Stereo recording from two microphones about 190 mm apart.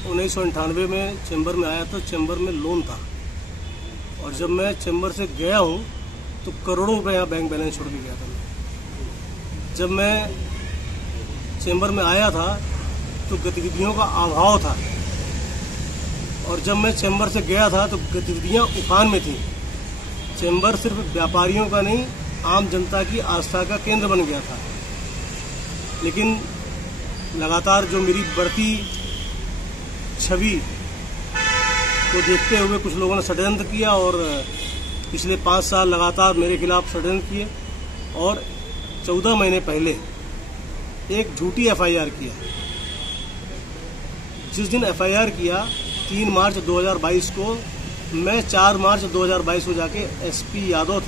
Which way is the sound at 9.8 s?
15° left (ahead or behind).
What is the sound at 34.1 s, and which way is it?
Speech, 20° left (ahead or behind).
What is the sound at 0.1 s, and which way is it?
Speech, 15° left (ahead or behind).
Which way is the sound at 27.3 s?
15° left (ahead or behind).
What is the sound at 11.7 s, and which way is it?
Speech, 15° left (ahead or behind).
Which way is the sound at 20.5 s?
20° left (ahead or behind).